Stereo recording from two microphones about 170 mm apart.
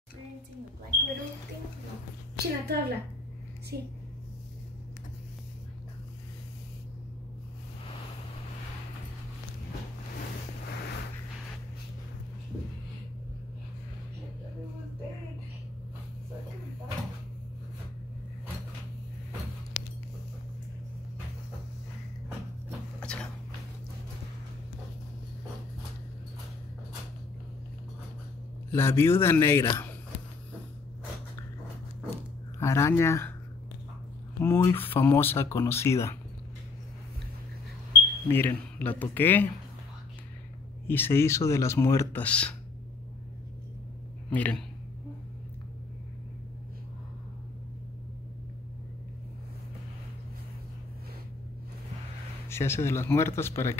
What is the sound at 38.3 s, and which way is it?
Speech, 10° left (ahead or behind).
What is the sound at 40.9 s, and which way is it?
Speech, 15° left (ahead or behind).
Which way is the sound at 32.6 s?
15° left (ahead or behind).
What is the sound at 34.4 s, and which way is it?
Speech, 20° left (ahead or behind).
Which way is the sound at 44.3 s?
10° left (ahead or behind).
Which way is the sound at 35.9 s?
15° left (ahead or behind).